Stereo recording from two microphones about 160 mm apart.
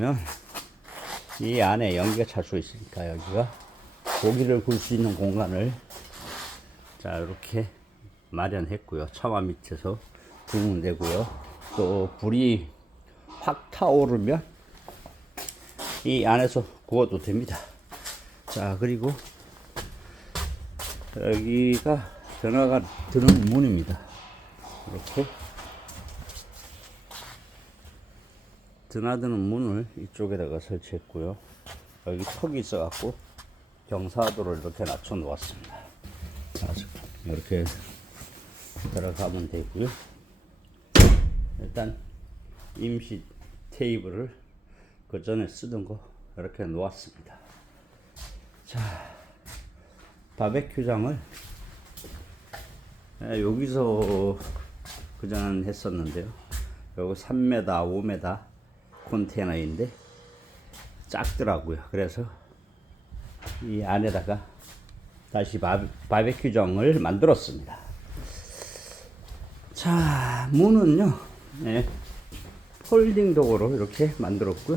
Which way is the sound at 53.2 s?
10° right (ahead or behind).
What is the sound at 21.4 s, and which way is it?
Speech, 15° right (ahead or behind).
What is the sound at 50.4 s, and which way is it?
Speech, 20° right (ahead or behind).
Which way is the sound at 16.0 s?
Centre (ahead or behind).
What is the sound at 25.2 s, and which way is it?
Speech, 15° right (ahead or behind).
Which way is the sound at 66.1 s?
5° right (ahead or behind).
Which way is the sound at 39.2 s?
25° right (ahead or behind).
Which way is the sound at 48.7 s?
5° right (ahead or behind).